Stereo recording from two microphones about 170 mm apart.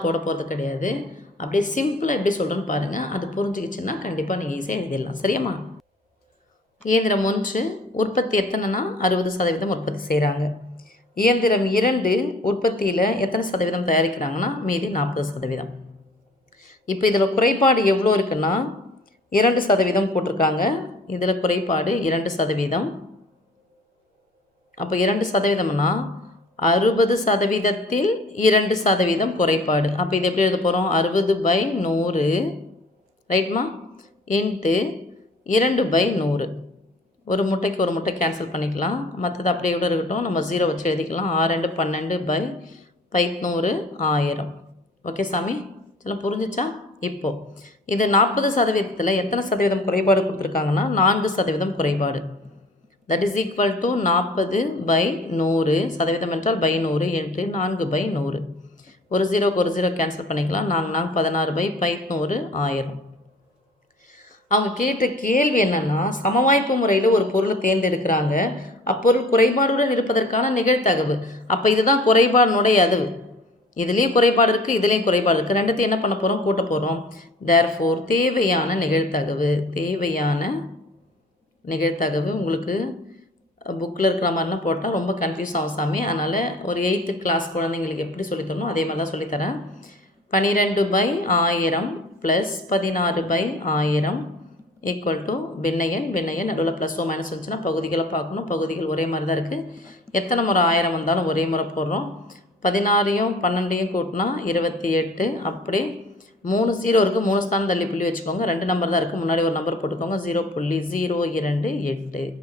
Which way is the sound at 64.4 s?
50° left (ahead or behind).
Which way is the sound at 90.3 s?
50° left (ahead or behind).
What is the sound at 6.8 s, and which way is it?
A woman's voice, 50° left (ahead or behind).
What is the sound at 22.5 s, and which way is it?
A woman's voice, 50° left (ahead or behind).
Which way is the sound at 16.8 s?
50° left (ahead or behind).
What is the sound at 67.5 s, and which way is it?
A woman's voice, 55° left (ahead or behind).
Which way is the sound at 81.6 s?
55° left (ahead or behind).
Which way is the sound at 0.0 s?
50° left (ahead or behind).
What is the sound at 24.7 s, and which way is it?
A woman's voice, 50° left (ahead or behind).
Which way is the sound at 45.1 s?
50° left (ahead or behind).